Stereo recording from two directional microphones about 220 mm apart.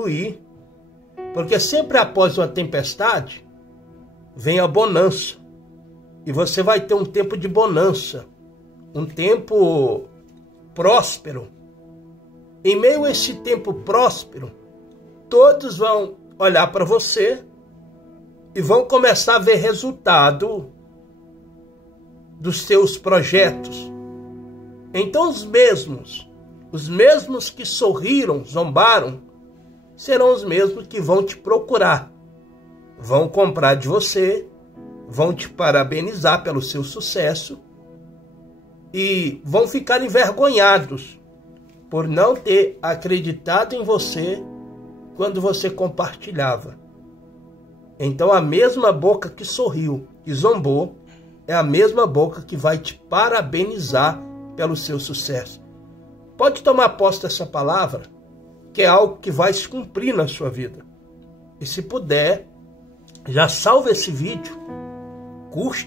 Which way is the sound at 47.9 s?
10° left (ahead or behind).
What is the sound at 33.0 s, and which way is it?
Speech, 15° left (ahead or behind).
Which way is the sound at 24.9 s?
15° left (ahead or behind).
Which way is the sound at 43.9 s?
15° left (ahead or behind).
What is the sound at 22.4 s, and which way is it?
Speech, 15° left (ahead or behind).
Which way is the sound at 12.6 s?
15° left (ahead or behind).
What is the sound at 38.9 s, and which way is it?
Speech, 15° left (ahead or behind).